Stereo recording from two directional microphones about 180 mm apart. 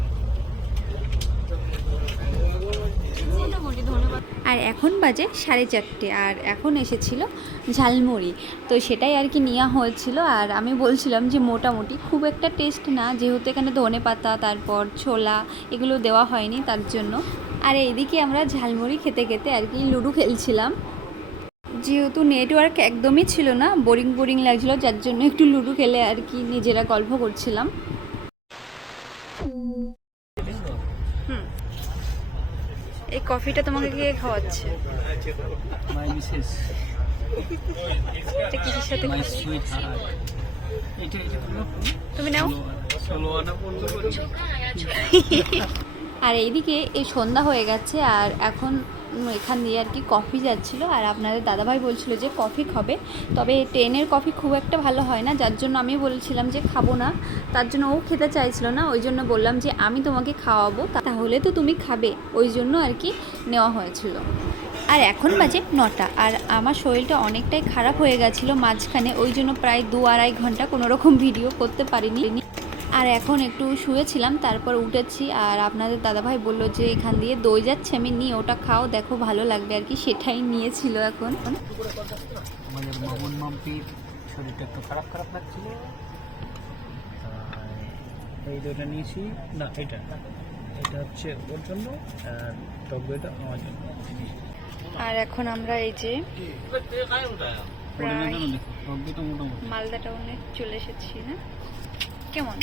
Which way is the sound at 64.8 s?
45° right (ahead or behind).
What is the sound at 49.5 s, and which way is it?
A woman's voice, 30° right (ahead or behind).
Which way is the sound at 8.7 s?
40° right (ahead or behind).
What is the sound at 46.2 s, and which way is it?
A woman's voice, 30° right (ahead or behind).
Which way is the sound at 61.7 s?
30° right (ahead or behind).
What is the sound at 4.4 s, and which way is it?
A woman's voice, 70° right (ahead or behind).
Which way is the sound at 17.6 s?
40° right (ahead or behind).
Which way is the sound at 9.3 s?
25° right (ahead or behind).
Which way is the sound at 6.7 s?
25° right (ahead or behind).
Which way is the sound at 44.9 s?
5° left (ahead or behind).